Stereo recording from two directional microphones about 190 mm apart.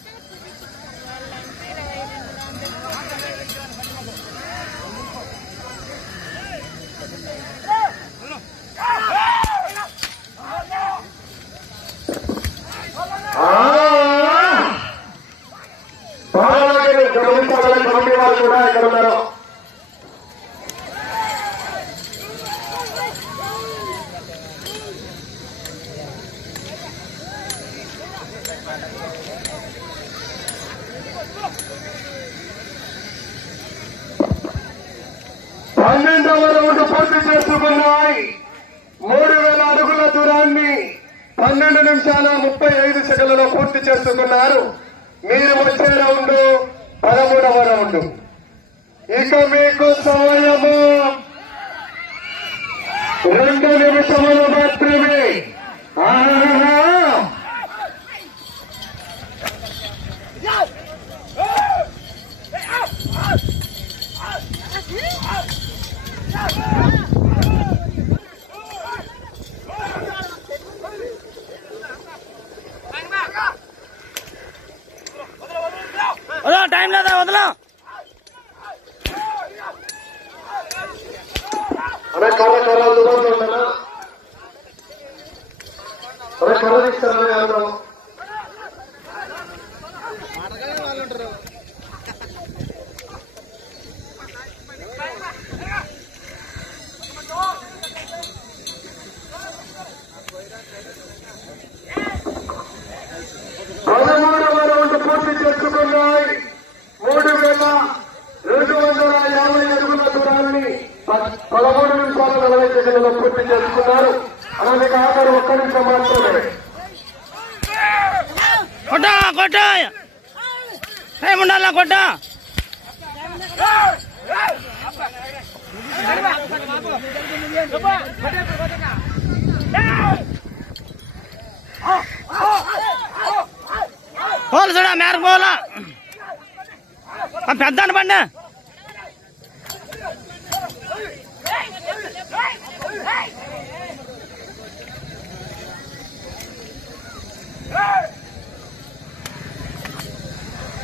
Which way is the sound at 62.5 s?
15° left (ahead or behind).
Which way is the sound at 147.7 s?
15° left (ahead or behind).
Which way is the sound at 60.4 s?
25° left (ahead or behind).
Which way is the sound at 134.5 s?
Centre (ahead or behind).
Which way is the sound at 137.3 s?
Centre (ahead or behind).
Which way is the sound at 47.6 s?
45° left (ahead or behind).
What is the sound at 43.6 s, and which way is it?
A man's voice, 55° left (ahead or behind).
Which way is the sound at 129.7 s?
Centre (ahead or behind).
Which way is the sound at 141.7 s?
5° right (ahead or behind).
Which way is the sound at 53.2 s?
45° left (ahead or behind).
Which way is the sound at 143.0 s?
10° left (ahead or behind).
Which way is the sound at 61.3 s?
20° left (ahead or behind).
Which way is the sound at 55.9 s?
35° left (ahead or behind).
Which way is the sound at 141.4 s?
5° left (ahead or behind).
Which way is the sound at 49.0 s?
45° left (ahead or behind).